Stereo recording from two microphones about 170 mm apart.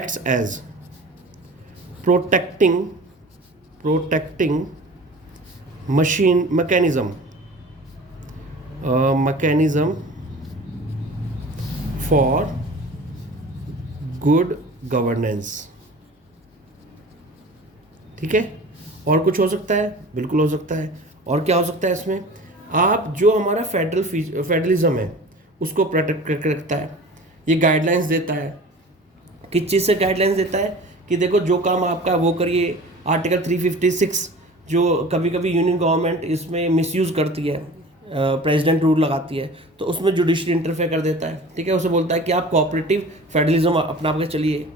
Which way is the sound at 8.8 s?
50° right (ahead or behind).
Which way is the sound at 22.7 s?
50° right (ahead or behind).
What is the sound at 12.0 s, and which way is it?
Speech, 55° right (ahead or behind).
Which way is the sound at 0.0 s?
50° right (ahead or behind).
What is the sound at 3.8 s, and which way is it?
Speech, 50° right (ahead or behind).